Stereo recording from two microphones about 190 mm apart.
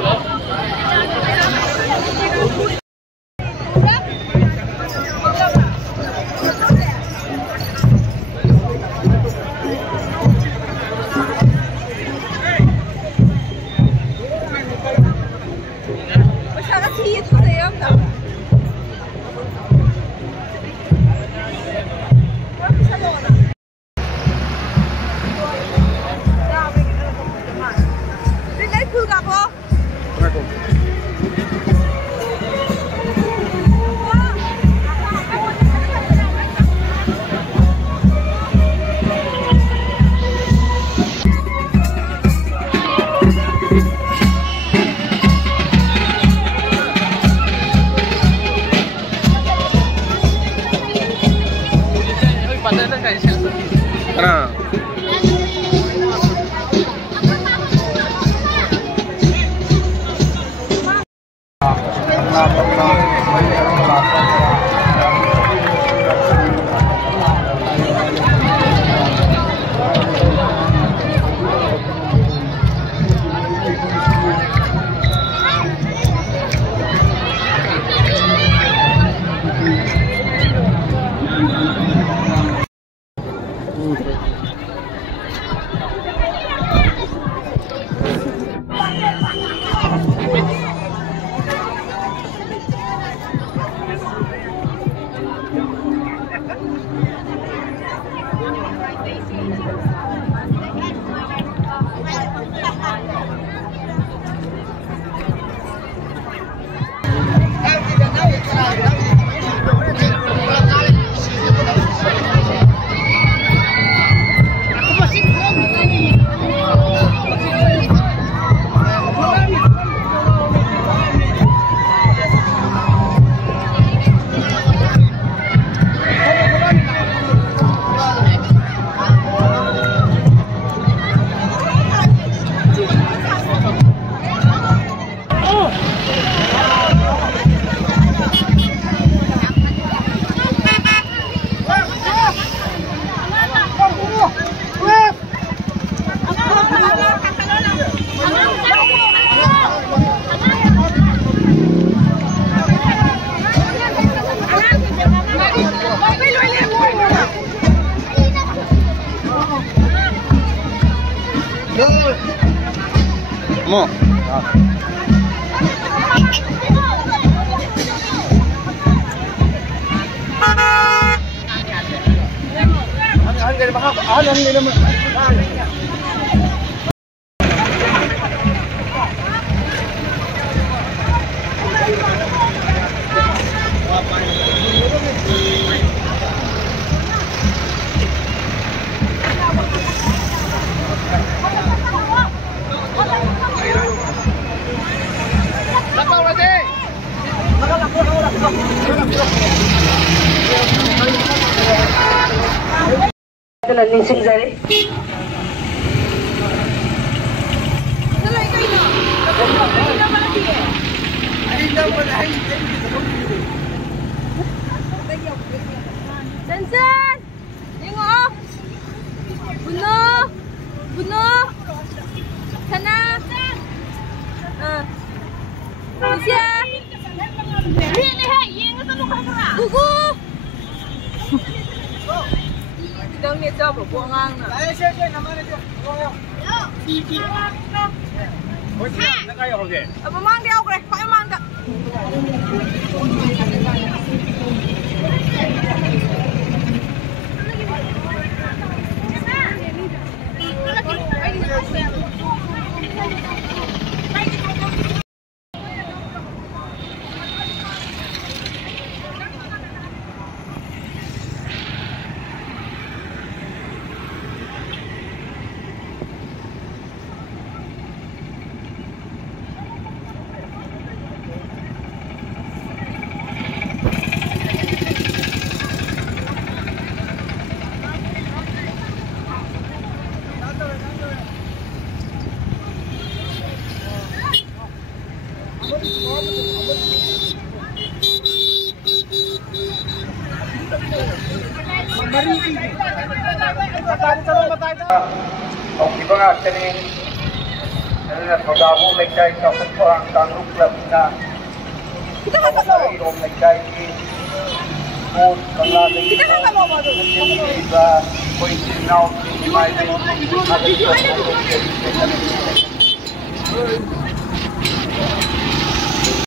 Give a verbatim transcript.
Mo. Ano ang Nisig dari. Nalay kayo na. Nalay na malaki eh. Ay na malaki. Sansan! Yung oh! Buno! Buno! Sana! Ah. Isya! Hini hai! Yung ito nung kakara! Gugu! Đang nghe cho một buông ngang nè. Đấy, xe xe nằm ở đây chưa? Không không. Đi đi. Ôi chị, nó cái gì vậy? Ờ, mang đeo cái này, phải mang cả. Okay ba nga, kanin mag-aho lagay kapag po ang tanong club na mag-aho lagay kung kanlalay iba pointing out in my name.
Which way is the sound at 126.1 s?
60° left (ahead or behind).